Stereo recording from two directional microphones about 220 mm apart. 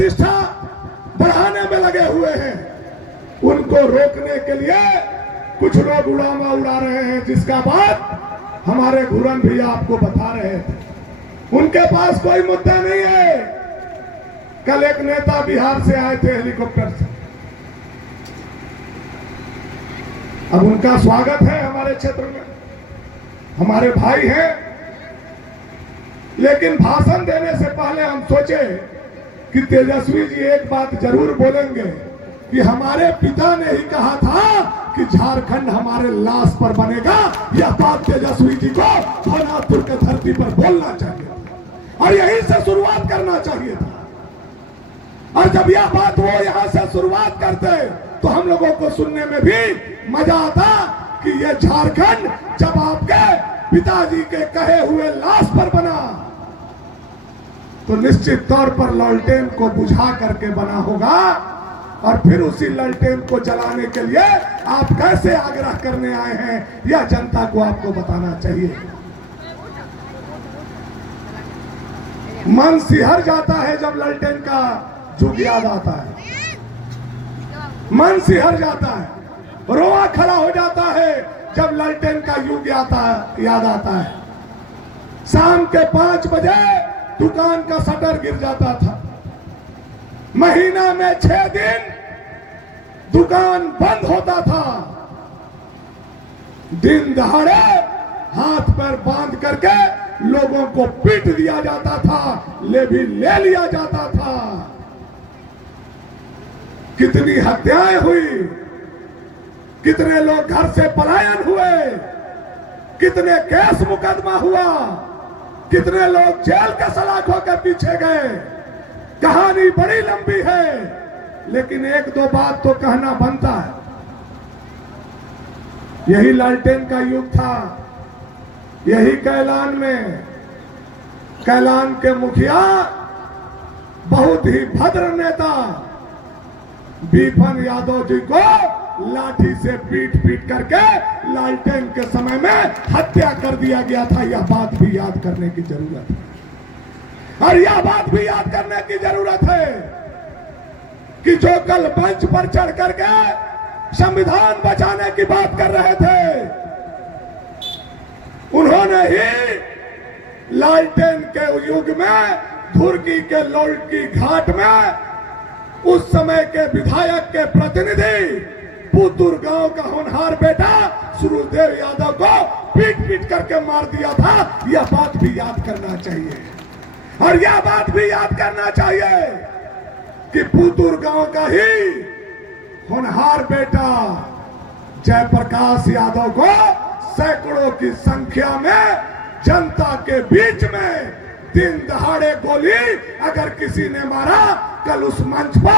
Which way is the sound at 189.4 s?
55° left (ahead or behind).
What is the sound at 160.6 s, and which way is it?
A man's voice, 55° left (ahead or behind).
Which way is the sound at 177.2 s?
55° left (ahead or behind).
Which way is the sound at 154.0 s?
55° left (ahead or behind).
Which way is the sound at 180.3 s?
55° left (ahead or behind).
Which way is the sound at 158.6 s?
55° left (ahead or behind).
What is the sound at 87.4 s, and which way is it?
A man's voice, 50° left (ahead or behind).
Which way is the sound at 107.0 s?
50° left (ahead or behind).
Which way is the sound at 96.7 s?
50° left (ahead or behind).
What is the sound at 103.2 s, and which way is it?
A man's voice, 50° left (ahead or behind).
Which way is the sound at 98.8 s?
50° left (ahead or behind).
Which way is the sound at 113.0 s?
50° left (ahead or behind).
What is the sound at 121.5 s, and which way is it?
A man's voice, 50° left (ahead or behind).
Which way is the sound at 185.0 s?
55° left (ahead or behind).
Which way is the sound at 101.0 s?
50° left (ahead or behind).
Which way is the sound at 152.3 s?
55° left (ahead or behind).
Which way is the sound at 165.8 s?
55° left (ahead or behind).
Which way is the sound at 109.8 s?
50° left (ahead or behind).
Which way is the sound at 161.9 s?
55° left (ahead or behind).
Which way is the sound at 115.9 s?
50° left (ahead or behind).